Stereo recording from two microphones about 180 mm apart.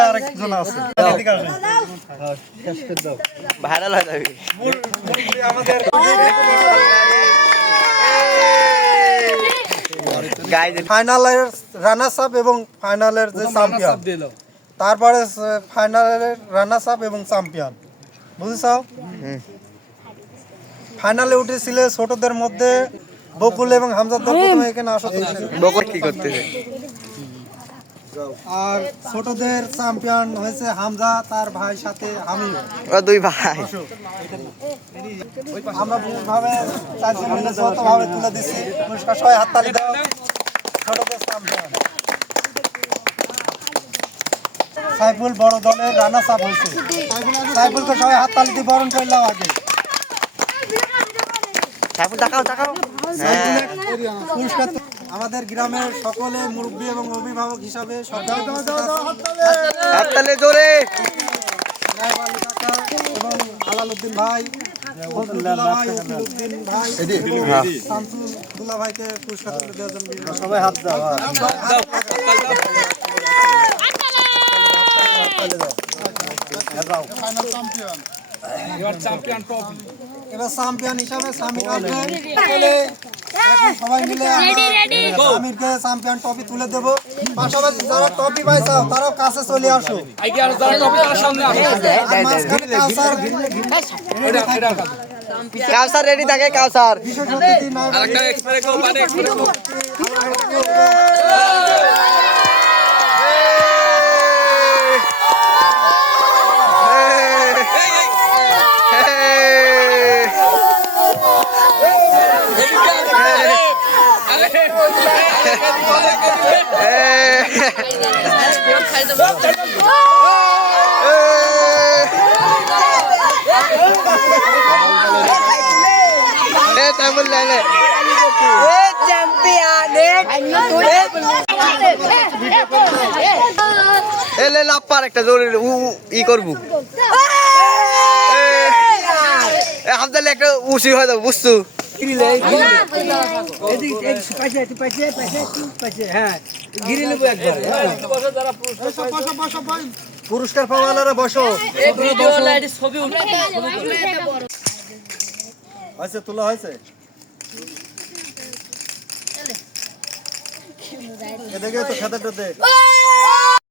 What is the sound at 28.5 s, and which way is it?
Speech, 35° right (ahead or behind).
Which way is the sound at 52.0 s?
5° left (ahead or behind).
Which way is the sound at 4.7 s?
40° right (ahead or behind).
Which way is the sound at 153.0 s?
35° right (ahead or behind).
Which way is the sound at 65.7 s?
35° right (ahead or behind).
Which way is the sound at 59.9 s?
10° right (ahead or behind).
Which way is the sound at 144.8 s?
65° left (ahead or behind).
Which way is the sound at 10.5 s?
10° right (ahead or behind).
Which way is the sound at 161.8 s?
5° right (ahead or behind).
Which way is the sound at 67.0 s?
60° right (ahead or behind).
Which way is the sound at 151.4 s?
50° right (ahead or behind).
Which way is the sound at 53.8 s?
20° right (ahead or behind).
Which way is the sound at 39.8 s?
70° right (ahead or behind).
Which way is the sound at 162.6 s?
30° right (ahead or behind).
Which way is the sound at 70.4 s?
Centre (ahead or behind).